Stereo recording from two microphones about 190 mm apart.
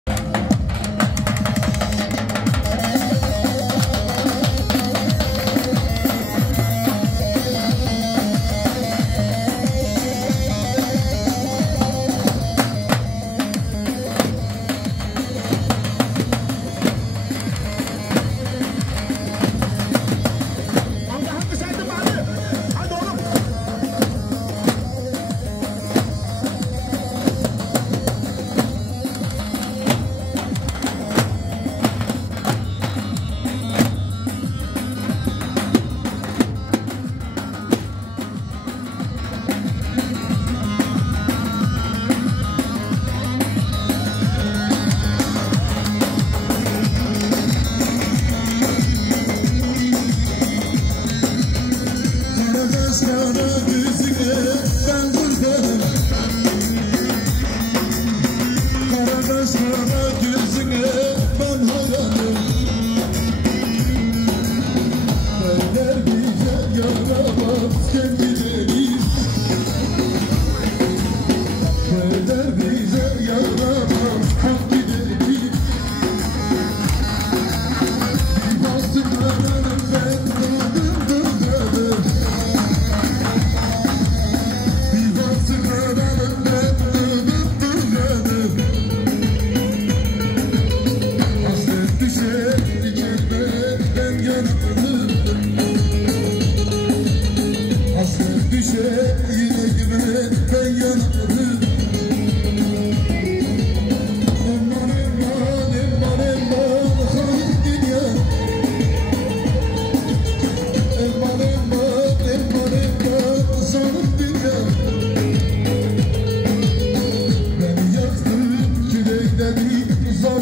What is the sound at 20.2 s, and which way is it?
Music, 15° right (ahead or behind).